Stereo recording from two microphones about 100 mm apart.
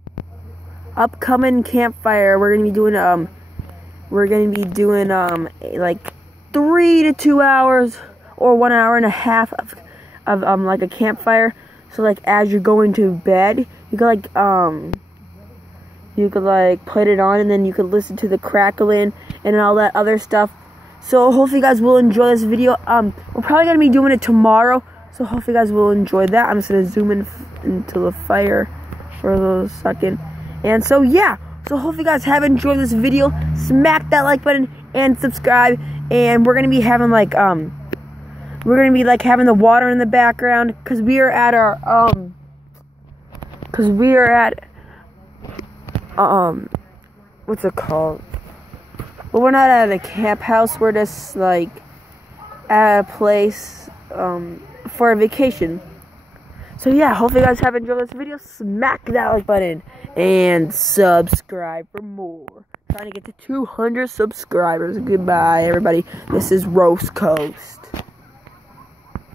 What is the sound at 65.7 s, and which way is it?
Speech, 30° right (ahead or behind).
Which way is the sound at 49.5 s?
Centre (ahead or behind).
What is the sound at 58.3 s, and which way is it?
Speech, 5° right (ahead or behind).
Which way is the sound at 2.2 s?
25° right (ahead or behind).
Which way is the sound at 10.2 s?
25° right (ahead or behind).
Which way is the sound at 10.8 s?
35° right (ahead or behind).